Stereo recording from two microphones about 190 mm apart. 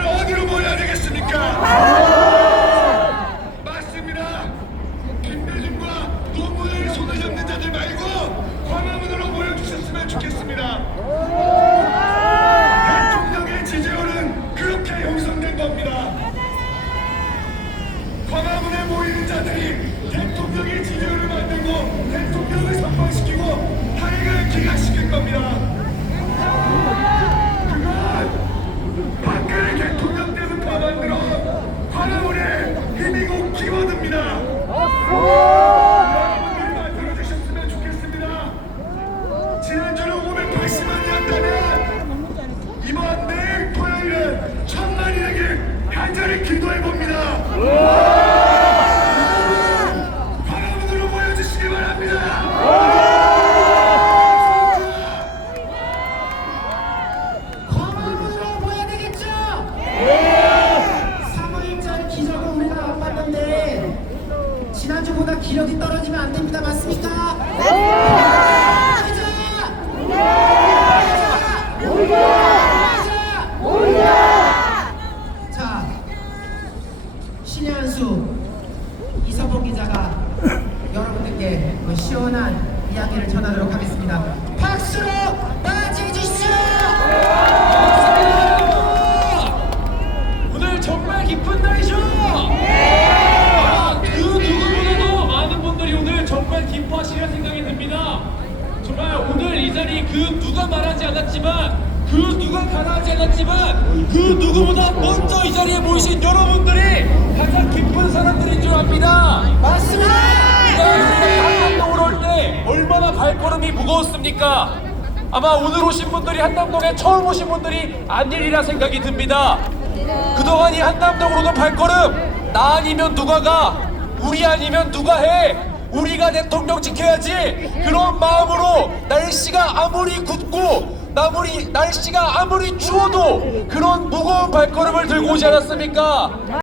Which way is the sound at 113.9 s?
5° right (ahead or behind).